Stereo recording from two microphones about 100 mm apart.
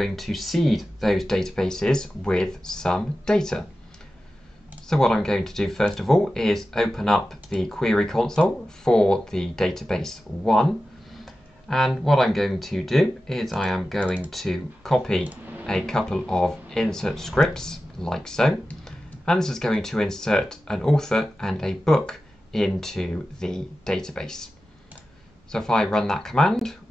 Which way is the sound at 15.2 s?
15° right (ahead or behind).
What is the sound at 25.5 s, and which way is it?
Speech, 5° left (ahead or behind).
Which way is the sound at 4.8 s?
5° left (ahead or behind).